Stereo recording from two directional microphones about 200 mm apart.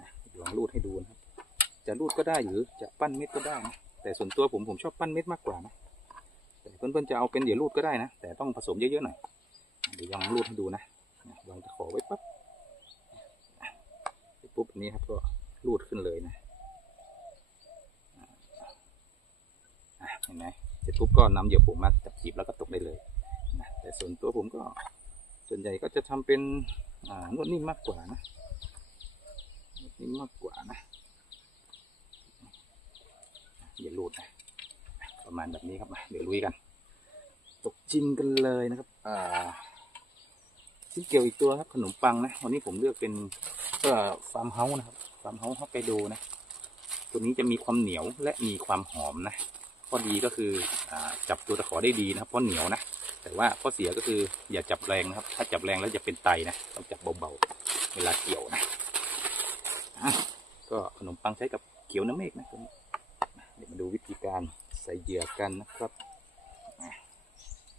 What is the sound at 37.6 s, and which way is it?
Speech, 5° right (ahead or behind).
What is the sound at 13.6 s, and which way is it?
Frog, 10° right (ahead or behind).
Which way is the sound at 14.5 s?
10° right (ahead or behind).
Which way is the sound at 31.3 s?
20° left (ahead or behind).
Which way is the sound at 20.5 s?
10° right (ahead or behind).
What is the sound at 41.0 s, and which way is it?
Speech, 15° right (ahead or behind).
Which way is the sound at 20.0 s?
5° right (ahead or behind).